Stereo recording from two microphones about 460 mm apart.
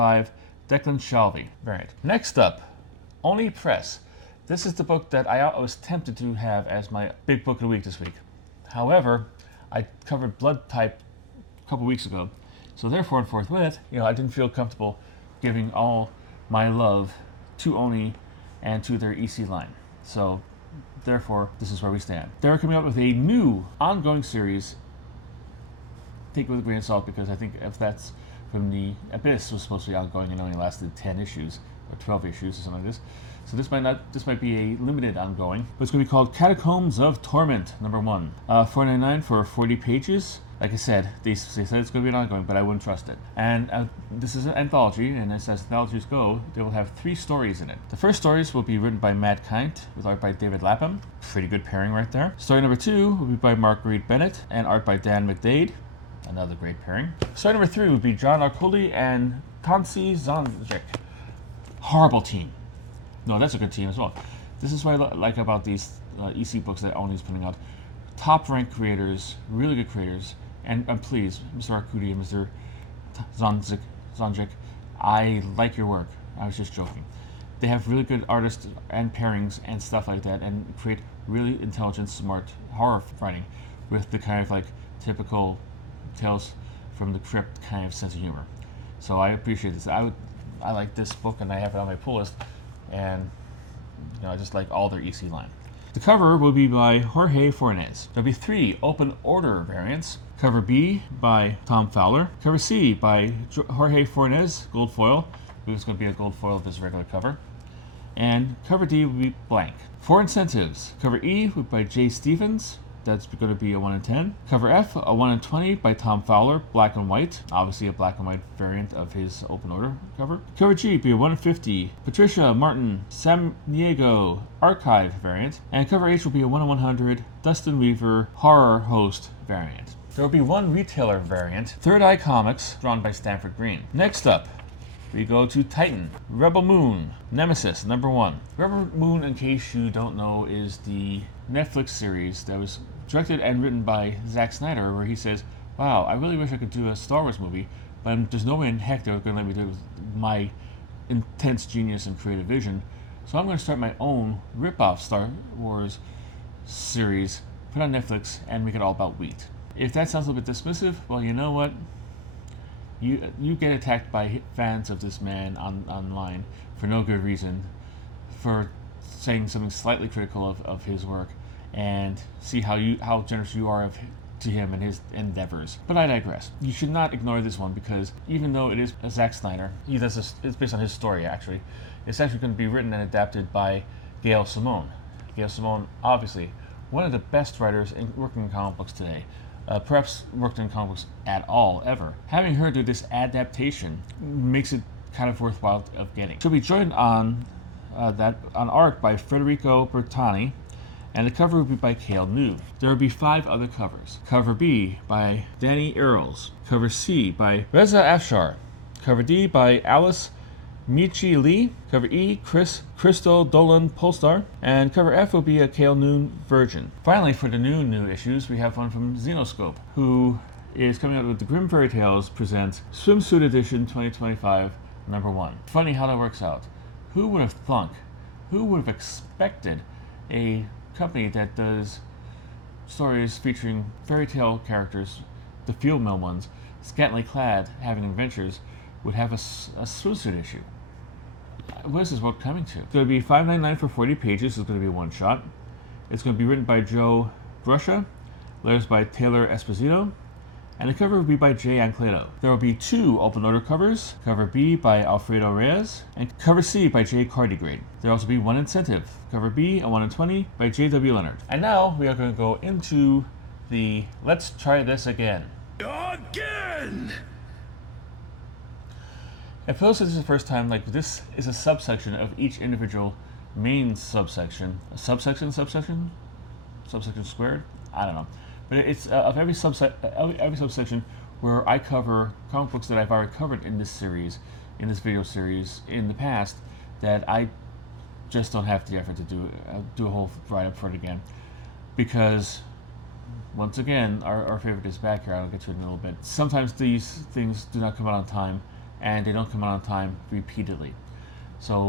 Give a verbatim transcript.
five, Declan Shalvey variant. Next up, Oni Press. This is the book that I was tempted to have as my big book of the week this week. However, I covered Blood Type a couple weeks ago, so therefore, in fourth minute, you know, I didn't feel comfortable giving all my love to Oni and to their E C line. So, therefore, this is where we stand. They're coming up with a new ongoing series. Take it with a grain of salt, because I think if that's from the Abyss was supposed to be ongoing and only lasted ten issues or twelve issues or something like this. So this might not. This might be a limited ongoing, but it's going to be called Catacombs of Torment, number one. Uh, four ninety-nine for forty pages. Like I said, they, they said it's going to be an ongoing, but I wouldn't trust it. And uh, this is an anthology, and as anthologies go, they will have three stories in it. The first stories will be written by Matt Kindt, with art by David Lapham. Pretty good pairing right there. Story number two will be by Marguerite Bennett, and art by Dan McDade. Another great pairing. Story number three would be John Arcudi and Tansy Zonjic. Horrible team. No, that's a good team as well. This is what I like about these uh, E C books that Oni's putting out. Top-ranked creators, really good creators. And, and please, Mister Arcudi and Mister Zonjic, Zonjic, I like your work. I was just joking. They have really good artists and pairings and stuff like that, and create really intelligent, smart horror writing with the kind of like typical Tales from the Crypt kind of sense of humor. So I appreciate this. I would, I like this book, and I have it on my pull list, and you know, I just like all their E C line. The cover will be by Jorge Fornes. There'll be three open order variants. Cover B by Tom Fowler. Cover C by Jorge Fornes, gold foil. It's going to be a gold foil of this regular cover. And cover D will be blank. For incentives, cover E by Jay Stevens. That's going to be a one in ten. Cover F, a one in twenty by Tom Fowler, black and white. Obviously a black and white variant of his open order cover. Cover G, be a one in fifty. Patricia Martin Samaniego, archive variant. And cover H will be a one in one hundred. Dustin Weaver, horror host variant. There will be one retailer variant. Third Eye Comics, drawn by Stanford Green. Next up, we go to Titan. Rebel Moon, Nemesis, number one. Rebel Moon, in case you don't know, is the Netflix series that was directed and written by Zack Snyder, where he says, wow, I really wish I could do a Star Wars movie, but there's no way in heck they're going to let me do it with my intense genius and creative vision. So I'm going to start my own rip-off Star Wars series, put on Netflix, and make it all about wheat. If that sounds a little bit dismissive, well, you know what? You you get attacked by fans of this man on online for no good reason, for saying something slightly critical of, of his work, and see how you how generous you are of to him and his endeavors. But I digress. You should not ignore this one, because even though it is a Zack Snyder, he does this, it's based on his story actually. It's actually going to be written and adapted by Gail Simone. Gail Simone, obviously, one of the best writers in working in comic books today. Uh, perhaps worked in comic books at all, ever. Having her do this adaptation makes it kind of worthwhile of getting. She'll be joined on uh, that on art by Federico Bertani, and the cover will be by Cale New. There will be five other covers. Cover B by Danny Earls. Cover C by Reza Afshar. Cover D by Alice Michi Lee. Cover E, Chris Crystal Dolan Polestar. And cover F will be a Cale New Virgin. Finally, for the new new issues, we have one from Xenoscope, who is coming out with the Grim Fairy Tales presents Swimsuit Edition twenty twenty-five, number one. Funny how that works out. Who would have thunk? Who would have expected a company that does stories featuring fairy tale characters, the field mill ones, scantily clad, having adventures, would have a, a swimsuit issue? What is this world coming to? It's going to be five ninety-nine for forty pages. It's going to be one shot. It's going to be written by Joe Bruscia, letters by Taylor Esposito, and the cover will be by Jay Ancleto. There will be two open order covers, cover B by Alfredo Reyes, and cover C by Jay Cardigrade. There will also be one incentive, cover B, a one in twenty, by J W Leonard. And now we are going to go into the Let's Try This Again. Again! And for those who this is the first time, like, this is a subsection of each individual main subsection. A subsection, subsection? Subsection squared? I don't know. But it's uh, of every, subse- every, every subsection where I cover comic books that I've already covered in this series, in this video series, in the past, that I just don't have the effort to do uh, do a whole write-up for it again. Because, once again, our, our favorite is back here. I'll get to it in a little bit. Sometimes these things do not come out on time, and they don't come out on time repeatedly. So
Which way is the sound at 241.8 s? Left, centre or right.
Left.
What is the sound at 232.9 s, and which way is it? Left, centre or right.
Speech, left.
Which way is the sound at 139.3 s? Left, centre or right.
Left.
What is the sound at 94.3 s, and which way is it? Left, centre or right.
Speech, left.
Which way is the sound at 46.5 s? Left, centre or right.
Left.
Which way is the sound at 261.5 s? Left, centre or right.
Left.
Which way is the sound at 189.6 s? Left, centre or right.
Left.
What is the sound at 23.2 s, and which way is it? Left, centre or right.
Speech, left.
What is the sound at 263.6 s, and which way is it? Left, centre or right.
Speech, left.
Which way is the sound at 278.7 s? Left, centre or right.
Left.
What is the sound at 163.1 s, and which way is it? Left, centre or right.
Speech, left.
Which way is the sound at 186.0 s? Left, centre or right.
Left.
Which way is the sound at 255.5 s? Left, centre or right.
Left.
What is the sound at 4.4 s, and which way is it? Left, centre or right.
Speech, left.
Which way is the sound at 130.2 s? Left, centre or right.
Left.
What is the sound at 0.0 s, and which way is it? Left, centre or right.
Speech, left.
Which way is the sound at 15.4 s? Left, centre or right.
Left.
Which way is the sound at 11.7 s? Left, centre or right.
Left.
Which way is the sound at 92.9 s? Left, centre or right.
Left.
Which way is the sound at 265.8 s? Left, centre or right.
Centre.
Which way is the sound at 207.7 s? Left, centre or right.
Left.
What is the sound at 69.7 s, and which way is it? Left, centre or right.
Speech, left.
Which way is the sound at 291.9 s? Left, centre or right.
Left.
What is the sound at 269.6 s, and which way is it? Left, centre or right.
Speech, left.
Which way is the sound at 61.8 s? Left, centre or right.
Left.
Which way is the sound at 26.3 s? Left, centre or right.
Left.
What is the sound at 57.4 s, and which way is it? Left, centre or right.
Speech, left.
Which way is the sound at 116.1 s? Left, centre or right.
Left.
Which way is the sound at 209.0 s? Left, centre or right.
Left.